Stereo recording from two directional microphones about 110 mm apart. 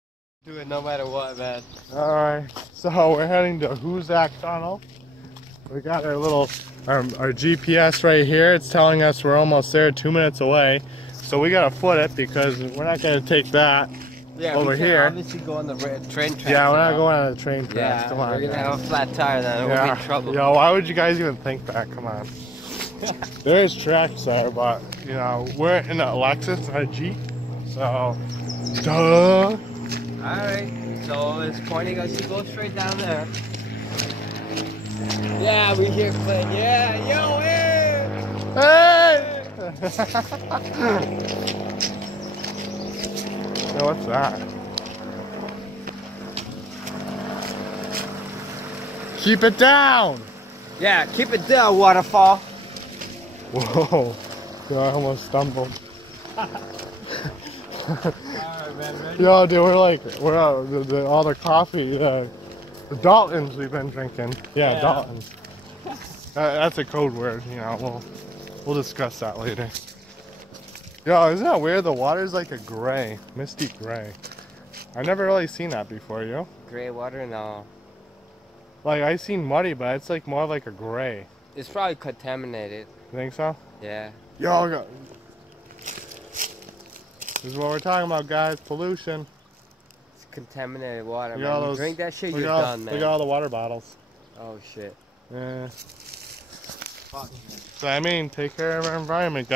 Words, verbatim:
Do it no matter what, man. Alright, so we're heading to Hoosac Tunnel. We got our little, our, our G P S right here. It's telling us we're almost there, two minutes away. So we gotta foot it because we're not gonna take that yeah, over we here. Obviously go on the train tracks. Yeah, we're not going on the train tracks. Yeah, come on. We're gonna have a flat tire then. We'll yeah. be in trouble. Yo, why would you guys even think that? Come on. There's tracks there, but you know, we're in a Lexus, not a Jeep. So, duh. Alright, so it's pointing us to go straight down there. Yeah, we hear playing. Yeah, yo, hey! Hey! Yo, what's that? Keep it down! Yeah, keep it down, waterfall. Whoa, yo, I almost stumbled. Yo, dude, we're like, we're uh, the, the, all the coffee, uh, the Daltons we've been drinking. Yeah, yeah. Daltons. uh, that's a code word, you know, we'll, we'll discuss that later. Yo, isn't that weird? The water's like a gray, misty gray. I've never really seen that before, yo. Gray water? No. Like, I've seen muddy, but it's like more like a gray. It's probably contaminated. You think so? Yeah. Yo, go. This is what we're talking about, guys. Pollution. It's contaminated water, man. Those, you drink that shit, you're all, done, man. Look at all the water bottles. Oh, shit. Yeah. Fuck. So, I mean, take care of our environment, guys.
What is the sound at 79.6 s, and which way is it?
Speech, 5° left (ahead or behind).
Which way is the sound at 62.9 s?
35° left (ahead or behind).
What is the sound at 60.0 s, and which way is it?
Speech, 45° left (ahead or behind).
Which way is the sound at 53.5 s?
30° left (ahead or behind).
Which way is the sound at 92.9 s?
60° right (ahead or behind).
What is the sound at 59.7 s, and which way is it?
Speech, 60° left (ahead or behind).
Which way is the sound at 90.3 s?
25° right (ahead or behind).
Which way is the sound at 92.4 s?
50° right (ahead or behind).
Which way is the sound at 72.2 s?
35° right (ahead or behind).